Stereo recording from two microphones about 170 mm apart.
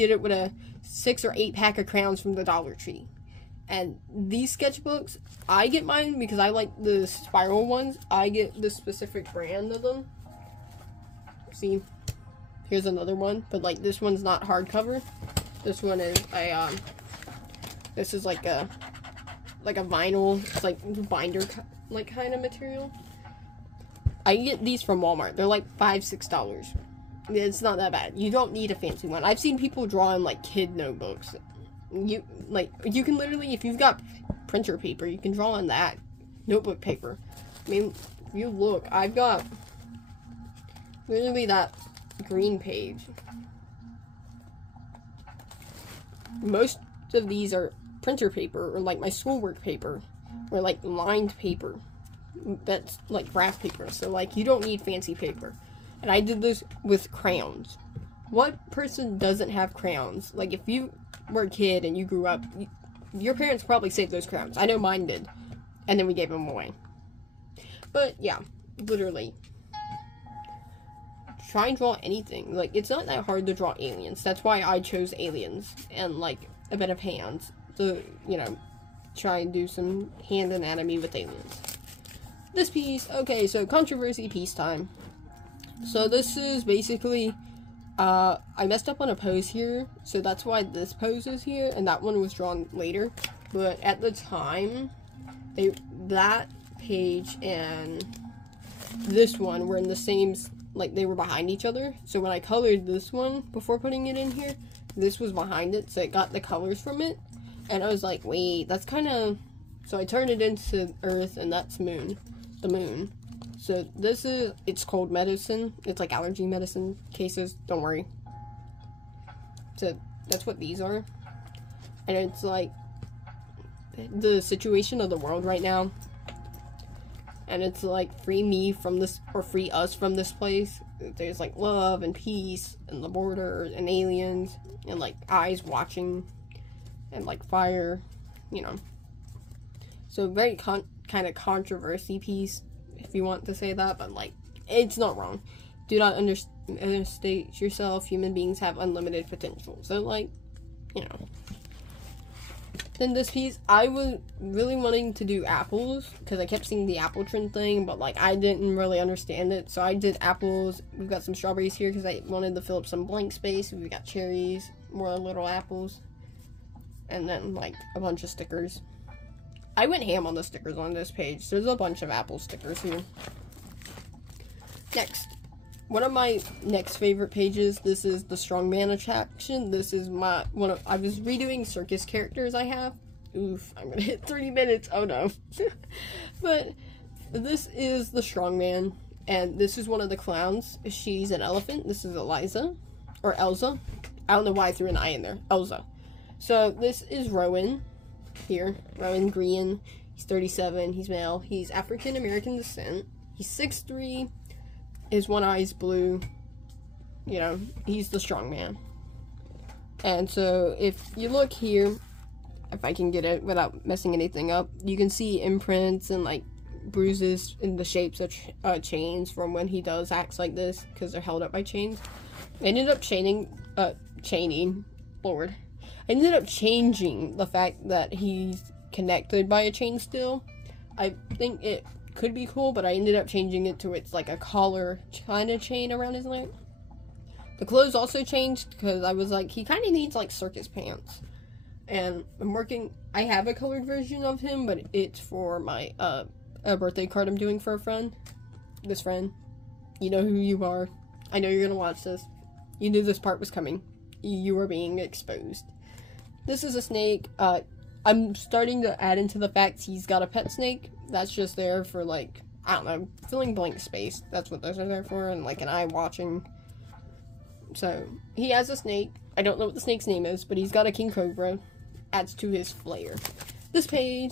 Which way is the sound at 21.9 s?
60° left (ahead or behind).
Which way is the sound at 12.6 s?
40° left (ahead or behind).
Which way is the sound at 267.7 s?
45° left (ahead or behind).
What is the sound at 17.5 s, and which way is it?
Speech, 45° left (ahead or behind).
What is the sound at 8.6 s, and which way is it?
Speech, 60° left (ahead or behind).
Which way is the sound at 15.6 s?
55° left (ahead or behind).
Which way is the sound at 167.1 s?
40° left (ahead or behind).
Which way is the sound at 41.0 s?
50° left (ahead or behind).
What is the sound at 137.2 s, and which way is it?
A woman's voice, 35° left (ahead or behind).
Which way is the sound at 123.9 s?
40° left (ahead or behind).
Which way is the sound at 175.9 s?
40° left (ahead or behind).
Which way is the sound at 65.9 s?
40° left (ahead or behind).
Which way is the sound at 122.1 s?
40° left (ahead or behind).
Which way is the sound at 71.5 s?
40° left (ahead or behind).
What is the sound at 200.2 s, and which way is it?
Speech, 40° left (ahead or behind).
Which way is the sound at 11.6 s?
50° left (ahead or behind).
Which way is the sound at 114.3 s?
35° left (ahead or behind).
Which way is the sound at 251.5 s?
50° left (ahead or behind).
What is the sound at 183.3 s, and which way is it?
Speech, 45° left (ahead or behind).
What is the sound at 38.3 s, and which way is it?
Speech, 45° left (ahead or behind).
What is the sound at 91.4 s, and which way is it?
Speech, 35° left (ahead or behind).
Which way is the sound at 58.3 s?
45° left (ahead or behind).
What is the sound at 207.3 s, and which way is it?
Speech, 40° left (ahead or behind).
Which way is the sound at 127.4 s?
40° left (ahead or behind).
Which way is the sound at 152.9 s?
35° left (ahead or behind).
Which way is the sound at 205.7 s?
45° left (ahead or behind).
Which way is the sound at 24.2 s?
35° left (ahead or behind).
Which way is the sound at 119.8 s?
40° left (ahead or behind).